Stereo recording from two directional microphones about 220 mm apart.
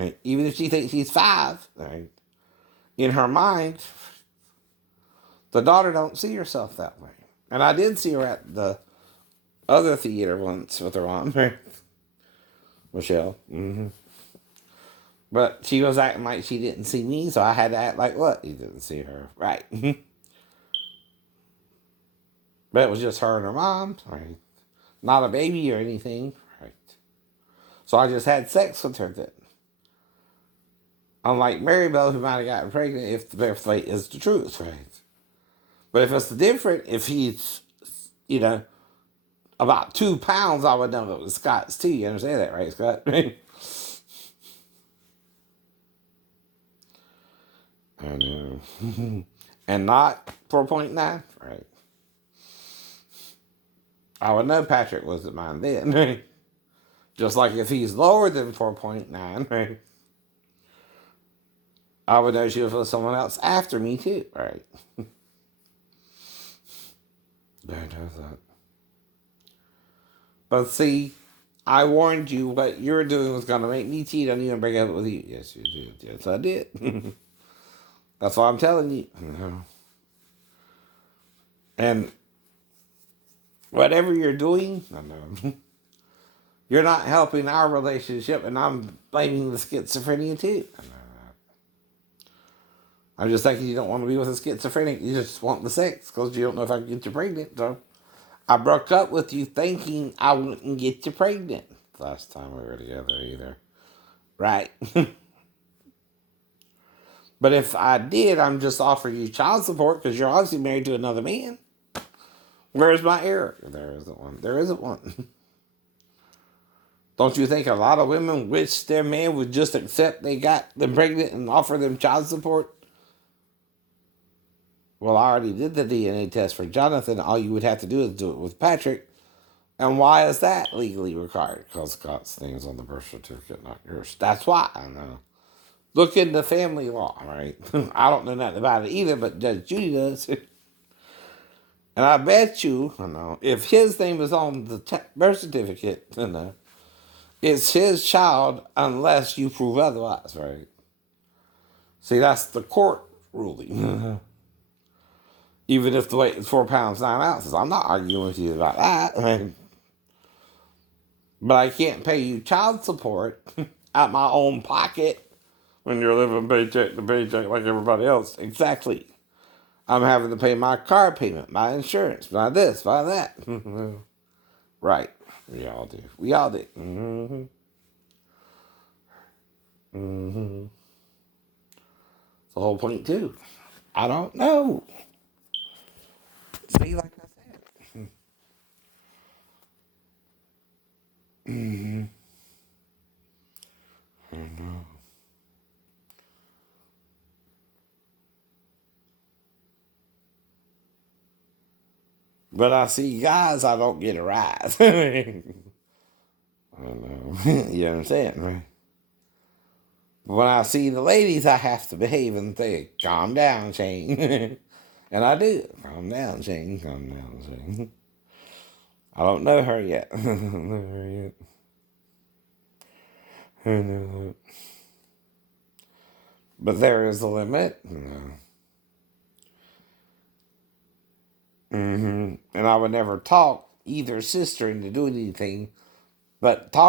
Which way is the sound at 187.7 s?
35° right (ahead or behind).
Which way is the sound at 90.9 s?
30° right (ahead or behind).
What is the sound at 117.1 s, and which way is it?
Speech, 25° right (ahead or behind).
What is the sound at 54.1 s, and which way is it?
Speech, 25° right (ahead or behind).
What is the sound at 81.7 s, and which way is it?
Speech, 30° right (ahead or behind).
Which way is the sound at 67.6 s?
25° right (ahead or behind).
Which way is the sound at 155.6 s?
25° right (ahead or behind).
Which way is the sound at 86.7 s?
30° right (ahead or behind).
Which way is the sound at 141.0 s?
25° right (ahead or behind).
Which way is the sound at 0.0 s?
30° right (ahead or behind).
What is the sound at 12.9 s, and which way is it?
Speech, 30° right (ahead or behind).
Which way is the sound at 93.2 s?
30° right (ahead or behind).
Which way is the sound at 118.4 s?
25° right (ahead or behind).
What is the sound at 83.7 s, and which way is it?
Speech, 30° right (ahead or behind).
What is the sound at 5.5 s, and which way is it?
Speech, 30° right (ahead or behind).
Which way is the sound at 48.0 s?
25° right (ahead or behind).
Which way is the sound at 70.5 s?
30° right (ahead or behind).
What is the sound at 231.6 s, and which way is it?
Speech, 40° right (ahead or behind).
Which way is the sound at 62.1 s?
25° right (ahead or behind).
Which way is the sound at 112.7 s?
25° right (ahead or behind).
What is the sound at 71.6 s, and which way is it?
Speech, 30° right (ahead or behind).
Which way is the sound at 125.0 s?
30° right (ahead or behind).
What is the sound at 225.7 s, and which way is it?
Speech, 40° right (ahead or behind).